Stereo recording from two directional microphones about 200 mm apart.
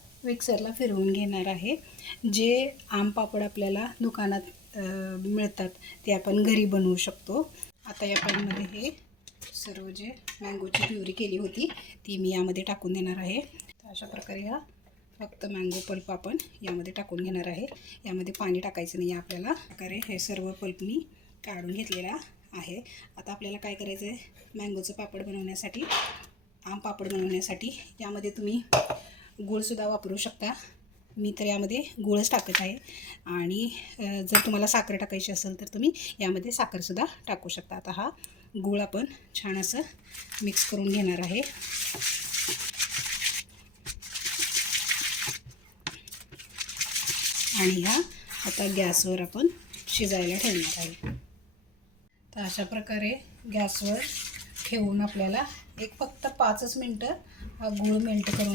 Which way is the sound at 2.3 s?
30° left (ahead or behind).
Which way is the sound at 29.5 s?
35° left (ahead or behind).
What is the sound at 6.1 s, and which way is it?
Speech, 40° left (ahead or behind).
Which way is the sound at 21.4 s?
40° left (ahead or behind).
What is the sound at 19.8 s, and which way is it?
Speech, 40° left (ahead or behind).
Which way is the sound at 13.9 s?
30° left (ahead or behind).